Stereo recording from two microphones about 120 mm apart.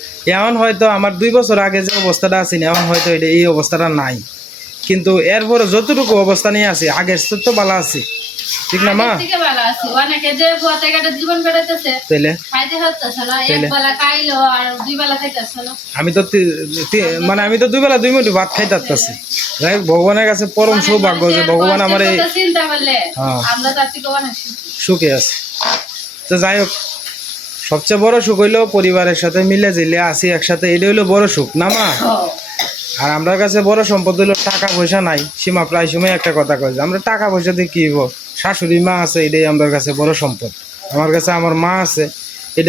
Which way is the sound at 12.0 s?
10° right (ahead or behind).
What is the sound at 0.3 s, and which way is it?
Speech, 10° right (ahead or behind).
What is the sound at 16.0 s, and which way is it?
Speech, 10° right (ahead or behind).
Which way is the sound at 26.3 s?
15° right (ahead or behind).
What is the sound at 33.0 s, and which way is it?
Speech, 10° right (ahead or behind).